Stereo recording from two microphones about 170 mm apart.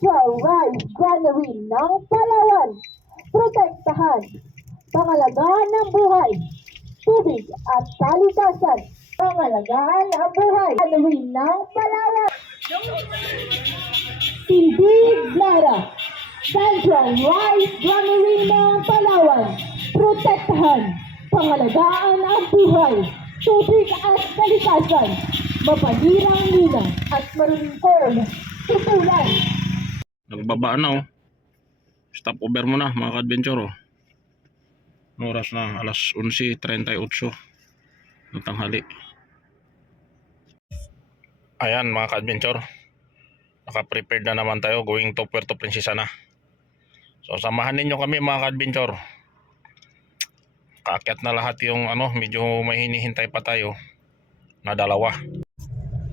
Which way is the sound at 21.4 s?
90° right.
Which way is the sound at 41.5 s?
15° right (ahead or behind).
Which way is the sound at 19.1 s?
90° right.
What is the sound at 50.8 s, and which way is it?
Speech, 15° right (ahead or behind).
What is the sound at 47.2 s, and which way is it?
Speech, 10° right (ahead or behind).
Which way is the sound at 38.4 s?
15° right (ahead or behind).